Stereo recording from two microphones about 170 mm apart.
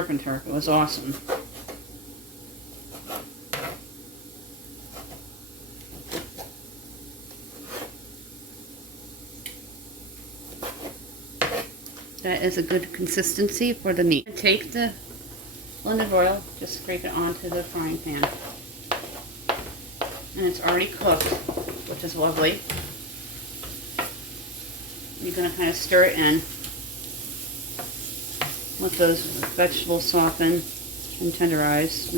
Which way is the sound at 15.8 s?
65° right (ahead or behind).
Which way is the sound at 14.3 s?
75° right (ahead or behind).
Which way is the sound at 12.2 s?
65° right (ahead or behind).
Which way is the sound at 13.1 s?
60° right (ahead or behind).